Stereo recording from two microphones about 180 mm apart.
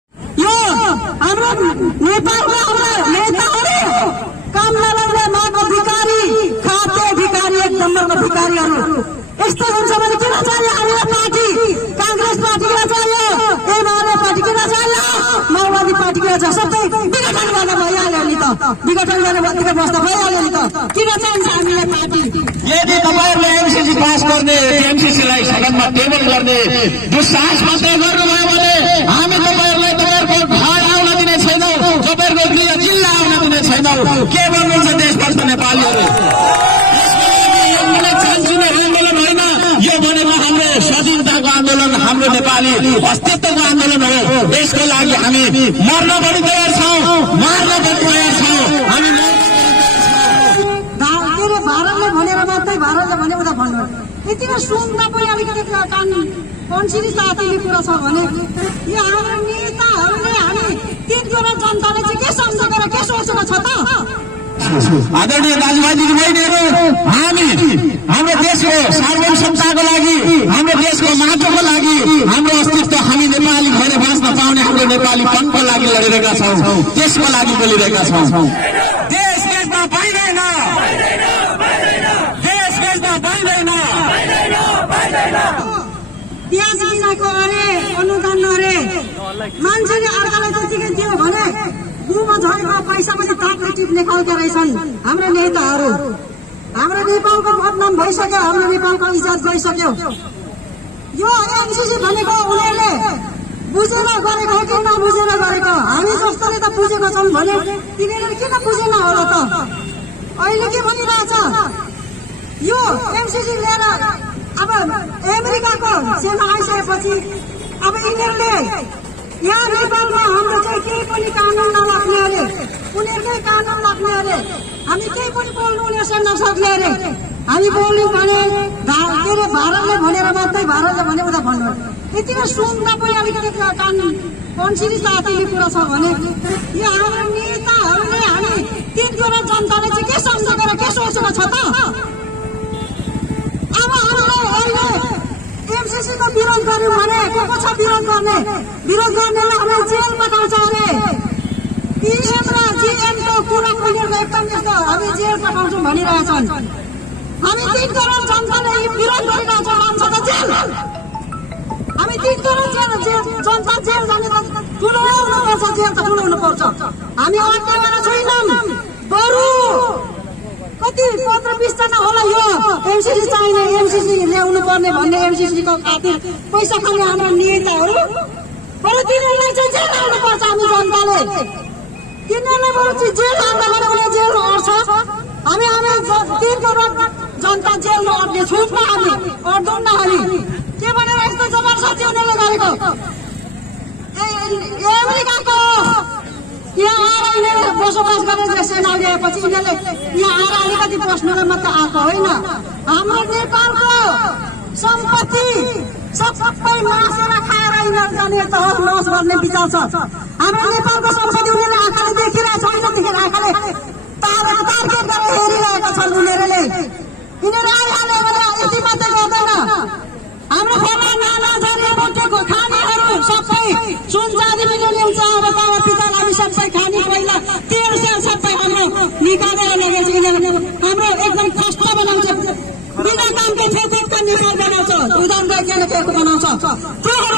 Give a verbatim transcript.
यो हाम्रो नेपालमा हाम्रो नेताहरू काम नलाउने माग अधिकारी खाते अधिकारी एक नम्बरको अधिकारीहरू यस्तो हुन्छ भने किन चाहियो हाम्रो पार्टी कांग्रेस पार्टी किन चाहियो एमाले पार्टी किन चाहियो माओवादी पार्टी किन चाहियो सबै विघटन गर्न भइहाल्यो नि त विघटन गर्ने मात्रै बस्दा भइहाल्यो नि त किन चाहिन्छ हामीलाई पार्टी यदि तपाईहरुले एमसीसी पास गर्ने एमसीसी लाई सदनमा टेबल गर्ने दुस्साहस मात्रै गर्नुभयो भने हामी तपाईहरुलाई तपाईहरुको घर आउन दिने छैनौं तपाईहरुको गृह जिल्ला आउन दिने छैनौं के भन्नुहुन्छ देशभक्त नेपालीहरु यो भनेको हाम्रो स्वाधीनताको आन्दोलन हाम्रो नेपाली अस्तित्वको आन्दोलन हो यसको लागि हामी मर्न पनि तयार छौं मार्न पनि तयार छौं हामी दालले भारतले भनेर मात्रै भारतले भने उता भन्नु यतिको सुन्दा पनि अलिकति कान कन्सिली साथीले कुरा छ भने यो हाम्रो नेताहरूले हामी तीन करोड जनताले चाहिँ के सम्झेर के सोचेको छ त आदरणीय दाजुभाइ दिदीबहिनीहरू हामी हाम्रो देशको सार्वभौम क्षमताको लागि हाम्रो देशको महत्वको लागि हाम्रो अस्तित्व हामी नेपाली भएर बाँच्न पाउने हाम्रो नेपालीपनको लागि लडिरहेका छौं त्यसको लागि बोलिरहेका छौं देश बेच्न पाइँदैन देश बेच्न पाइँदैन प्याज बिनाको अरे अनुदान अरे मान्छेले अर्कालाई जतिकै दियो भने गुमा झरेको पैसा पनि ताकले टिप्ने खालका रहेछन् हाम्रो नेताहरू हाम्रो नेपालको बदनाम भइसक्यो हाम्रो नेपालको इज्जत गइसक्यो यो एमसीसी भनेको उनीहरूले बुझेर गरेको हो कि नबुझेर गरेको हामी जस्तोले त बुझेको छौं भने तिनीहरूले किन बुझेन होला त अहिले के भनिरहेछ यो एमसीसी लिएर अब अमेरिकाको सेना आइसकेपछि अब यिनीहरूले यहाँ नेपालमा हाम्रो चाहिँ केही पनि कानुन नलाग्ने अरे उनीहरूकै कानुन लाग्ने अरे हामी केही पनि बोल्नु उनीहरूसँग नसक्ने अरे हामी बोल्नु भने के अरे भारतले भनेर मात्रै भारतले भने उता भन्नु यतिको सुन्दा पनि अलिकति कान कन्सिली साथीले कुरा छ भने यो हाम्रो नेताहरूले हामी तीन करोड जनताले चाहिँ के सम्झेर के सोचेको छ त अब हामीलाई अहिले एमसीसी को विरोध गर्यो भने को को छ विरोध गर्ने विरोध गर्नेलाई हामीलाई जेल पठाउँछ अरे पीएम र जीएम को कुरा उनीहरुले एकदम यस्तो हामी जेल पठाउँछौं भनिरहेछन् हामी तीन करोड जनताले विरोध गरिरहेछ मान्छ त जेल हामी तीन करोड जनता जेल जाने त ठुलो हुनुपर्छ जेल त ठुलो हुनुपर्छ हामी अड्काएर छैनौं बरु कति पन्ध्र बीस जना होला यो एमसीसी चाहिने एमसीसी ल्याउनु पर्ने भन्ने एमसीसी को खातिर पैसा खाने हाम्रो नेताहरू बरु तिनीहरूलाई चाहिँ जेल हाल्नु पर्छ हामी जनताले तिनीहरूलाई बरु जेल हाल्दा भने उनीहरू जेल अट्छ हामी हामी तीन करोड जनता जेलमा अट्ने छुट्न हामी अट्दैनौँ हामी के भनेर यस्तो जबरजस्ती उनीहरूले गरेको अमेरिकाको यहाँ आएर यिनीहरूले बसोबास गरेर सेना ल्याएपछि यिनीहरूले यहाँ आएर अलिकति बस्नुलाई मात्र आएको होइन हाम्रो नेपालको सम्पत्ति सबै मासेर खाएर यिनीहरू जाने तहस नहस गर्ने विचार छ हाम्रो नेपालको सम्पत्ति उनीहरूले आँखाले देखिरहेको छ होइन आँखाले तार तारकेट गरेर हेरिरहेका छन् उनीहरूले यिनीहरू आइहाल्यो भने यति मात्रै गर्दैन हाम्रो खोला नाला झरी बोटेको खानेहरू सबै सुनचाँदी पनि ल्याउँछ अब बाबा पिताल हामी सबै खाने पहिला तेल सेल सबै हाम्रो निकालेर लगेछ यिनीहरूले हाम्रो एकदम कष्ट बनाउँछ बिना कामको ठेकुवा नेपाल बनाउँछ उदाहरण के बनाउँछ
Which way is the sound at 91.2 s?
20° right (ahead or behind).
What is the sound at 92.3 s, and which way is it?
Speech, 10° right (ahead or behind).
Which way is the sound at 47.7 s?
20° right (ahead or behind).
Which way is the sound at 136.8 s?
25° right (ahead or behind).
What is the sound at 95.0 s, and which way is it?
A man's voice, 25° right (ahead or behind).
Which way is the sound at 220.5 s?
30° right (ahead or behind).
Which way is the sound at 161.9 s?
25° right (ahead or behind).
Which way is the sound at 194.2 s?
25° right (ahead or behind).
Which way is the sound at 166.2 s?
20° right (ahead or behind).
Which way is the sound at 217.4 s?
20° right (ahead or behind).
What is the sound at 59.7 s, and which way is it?
Music, 25° right (ahead or behind).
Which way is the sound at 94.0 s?
20° right (ahead or behind).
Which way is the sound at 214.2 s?
15° right (ahead or behind).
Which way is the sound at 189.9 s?
30° right (ahead or behind).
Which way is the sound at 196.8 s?
25° right (ahead or behind).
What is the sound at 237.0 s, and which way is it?
Speech, 10° right (ahead or behind).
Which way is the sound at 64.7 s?
15° right (ahead or behind).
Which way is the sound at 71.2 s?
20° right (ahead or behind).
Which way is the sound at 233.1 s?
35° right (ahead or behind).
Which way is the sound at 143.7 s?
25° right (ahead or behind).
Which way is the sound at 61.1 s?
25° right (ahead or behind).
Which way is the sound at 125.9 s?
25° right (ahead or behind).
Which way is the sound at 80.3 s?
20° right (ahead or behind).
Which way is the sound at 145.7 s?
15° right (ahead or behind).